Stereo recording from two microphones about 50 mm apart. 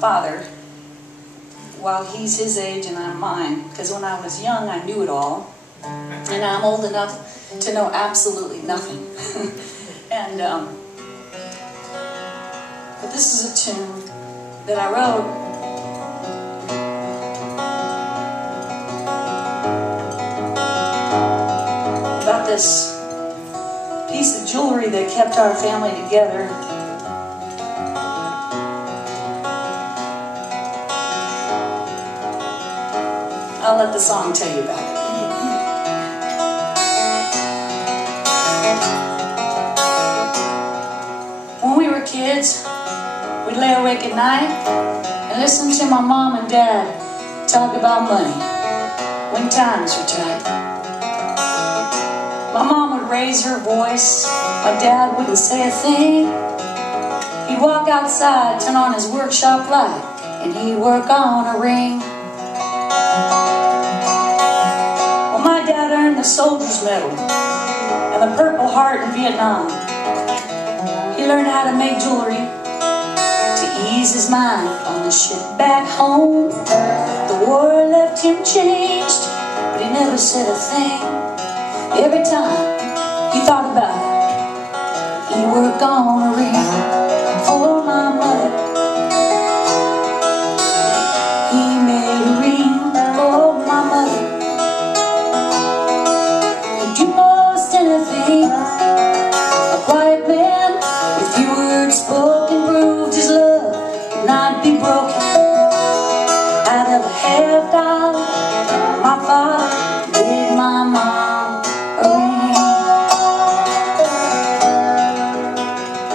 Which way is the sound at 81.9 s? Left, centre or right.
Centre.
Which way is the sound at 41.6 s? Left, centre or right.
Centre.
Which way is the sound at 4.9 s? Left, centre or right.
Centre.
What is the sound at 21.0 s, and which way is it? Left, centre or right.
Music, centre.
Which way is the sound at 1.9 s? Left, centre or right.
Centre.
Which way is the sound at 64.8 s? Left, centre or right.
Centre.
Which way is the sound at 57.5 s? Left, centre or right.
Centre.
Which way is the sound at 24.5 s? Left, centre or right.
Centre.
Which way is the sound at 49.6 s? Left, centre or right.
Centre.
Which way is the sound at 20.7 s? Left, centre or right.
Centre.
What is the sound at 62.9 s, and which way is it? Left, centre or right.
Music, centre.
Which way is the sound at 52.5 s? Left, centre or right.
Centre.